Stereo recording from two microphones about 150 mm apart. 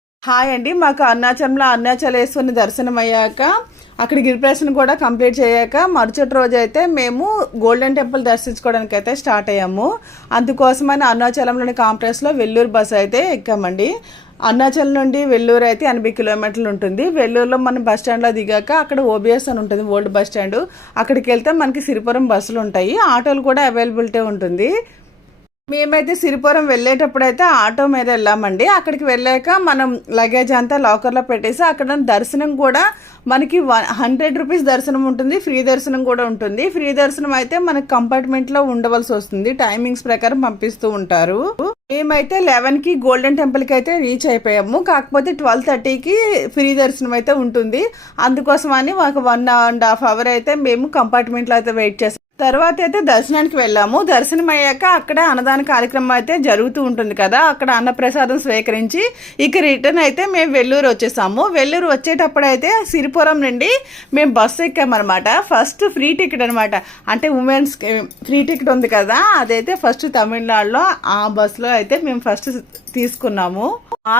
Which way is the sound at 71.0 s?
25° left (ahead or behind).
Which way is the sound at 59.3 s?
Centre (ahead or behind).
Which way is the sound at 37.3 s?
20° left (ahead or behind).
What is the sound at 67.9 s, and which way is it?
Speech, 35° left (ahead or behind).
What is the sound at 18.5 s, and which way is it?
A woman's voice, 25° left (ahead or behind).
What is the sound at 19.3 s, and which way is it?
A woman's voice, 35° left (ahead or behind).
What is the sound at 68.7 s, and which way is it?
Speech, 15° left (ahead or behind).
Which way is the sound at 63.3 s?
Centre (ahead or behind).